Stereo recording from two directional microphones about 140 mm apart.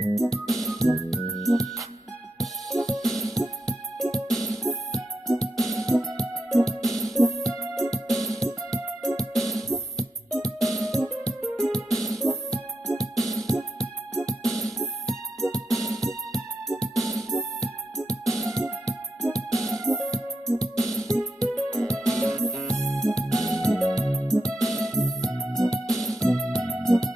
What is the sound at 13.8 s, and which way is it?
Music, centre (ahead or behind).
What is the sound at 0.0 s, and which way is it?
Music, centre (ahead or behind).